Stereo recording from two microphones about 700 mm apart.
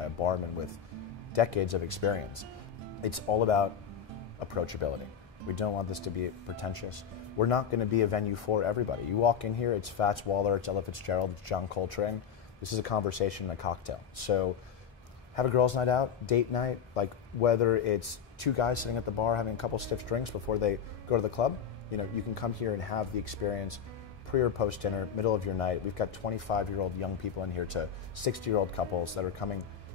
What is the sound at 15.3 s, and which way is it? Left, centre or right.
Speech, left.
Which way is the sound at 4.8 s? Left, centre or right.
Left.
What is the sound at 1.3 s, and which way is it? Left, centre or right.
Speech, left.